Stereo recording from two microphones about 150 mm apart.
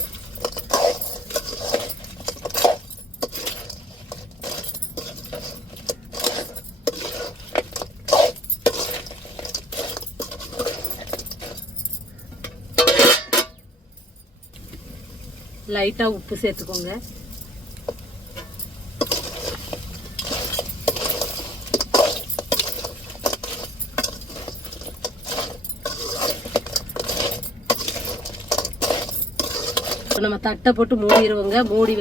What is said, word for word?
லைட்டா உப்பு சேர்த்துக்கோங்க. நம்ம தட்டை போட்டு மூடிடுவோங்க. மூடி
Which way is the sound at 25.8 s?
30° left (ahead or behind).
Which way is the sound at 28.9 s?
30° left (ahead or behind).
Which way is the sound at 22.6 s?
40° left (ahead or behind).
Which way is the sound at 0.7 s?
30° left (ahead or behind).